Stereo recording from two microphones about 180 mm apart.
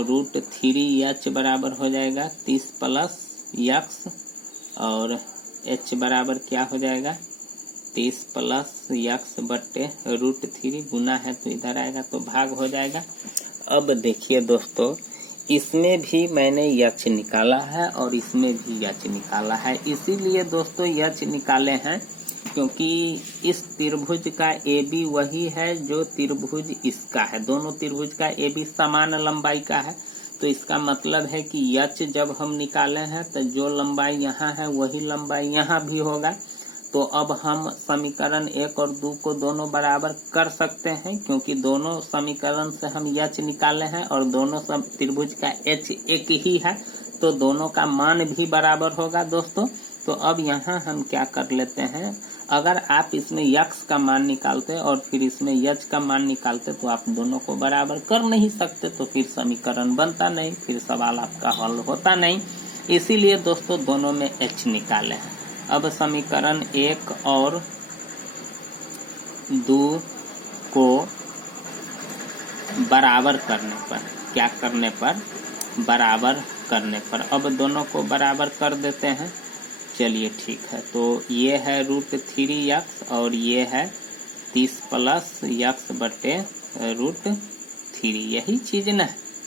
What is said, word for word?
Root three H बराबर हो जाएगा तीस प्लस एक्स, और एच बराबर क्या हो जाएगा तीस प्लस एक्स बट्टे रूट थ्री, गुना है तो इधर आएगा तो भाग हो जाएगा। अब देखिए दोस्तों, इसमें भी मैंने एच निकाला है और इसमें भी एच निकाला है, इसीलिए दोस्तों एच निकाले हैं क्योंकि इस त्रिभुज का ए बी वही है जो त्रिभुज इसका है, दोनों त्रिभुज का ए बी समान लंबाई का है, तो इसका मतलब है कि एच जब हम निकाले हैं तो जो लंबाई यहाँ है वही लंबाई यहाँ भी होगा। तो अब हम समीकरण एक और दो को दोनों बराबर कर सकते हैं क्योंकि दोनों समीकरण से हम एच निकाले हैं और दोनों सब त्रिभुज का एच एक ही है, तो दोनों का मान भी बराबर होगा दोस्तों। तो अब यहाँ हम क्या कर लेते हैं, अगर आप इसमें x का मान निकालते और फिर इसमें h का मान निकालते तो आप दोनों को बराबर कर नहीं सकते, तो फिर समीकरण बनता नहीं, फिर सवाल आपका हल होता नहीं, इसीलिए दोस्तों दोनों में h निकाले हैं। अब समीकरण एक और दो को बराबर करने पर, क्या करने पर, बराबर करने पर, अब दोनों को बराबर कर देते हैं। चलिए ठीक है, तो ये है रूट थ्री एक्स और ये है तीस प्लस एक्स बटे रूट थ्री, यही चीज ना है।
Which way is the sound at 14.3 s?
15° right (ahead or behind).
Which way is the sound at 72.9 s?
25° right (ahead or behind).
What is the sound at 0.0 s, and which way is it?
Speech, 25° right (ahead or behind).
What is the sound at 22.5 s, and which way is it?
Speech, 25° right (ahead or behind).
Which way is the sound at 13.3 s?
45° right (ahead or behind).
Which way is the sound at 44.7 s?
20° right (ahead or behind).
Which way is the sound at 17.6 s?
25° right (ahead or behind).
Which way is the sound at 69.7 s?
25° right (ahead or behind).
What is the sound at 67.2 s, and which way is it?
Speech, 20° right (ahead or behind).